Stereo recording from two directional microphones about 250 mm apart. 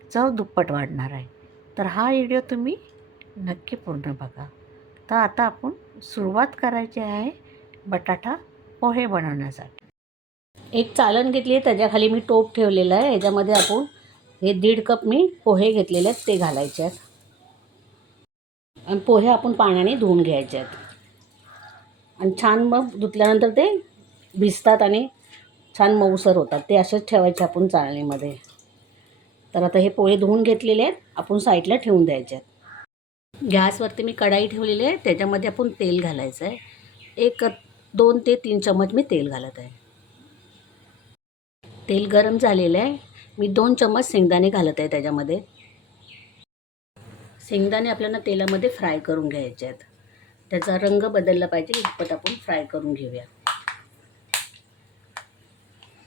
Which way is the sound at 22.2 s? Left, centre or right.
Right.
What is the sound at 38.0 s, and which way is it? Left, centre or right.
Speech, left.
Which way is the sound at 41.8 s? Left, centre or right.
Left.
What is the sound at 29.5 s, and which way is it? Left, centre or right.
Speech, right.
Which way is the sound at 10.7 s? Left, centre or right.
Right.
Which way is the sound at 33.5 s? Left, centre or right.
Left.